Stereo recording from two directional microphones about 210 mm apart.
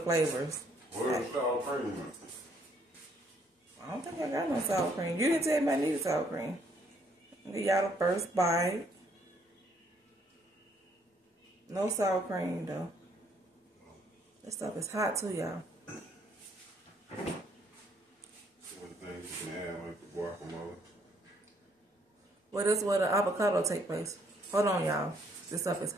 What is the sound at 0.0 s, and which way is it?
Speech, 15° right (ahead or behind).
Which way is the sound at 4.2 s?
15° right (ahead or behind).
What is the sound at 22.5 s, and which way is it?
Speech, 15° right (ahead or behind).